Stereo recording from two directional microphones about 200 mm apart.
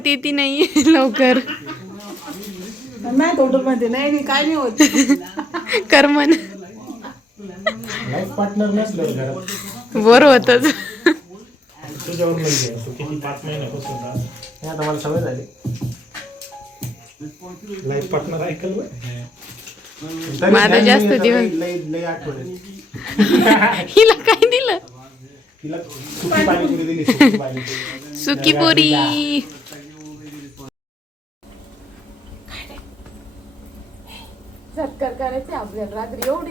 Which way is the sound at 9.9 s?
5° right (ahead or behind).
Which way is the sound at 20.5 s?
10° right (ahead or behind).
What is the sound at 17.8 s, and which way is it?
Speech, 50° right (ahead or behind).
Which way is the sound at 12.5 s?
20° right (ahead or behind).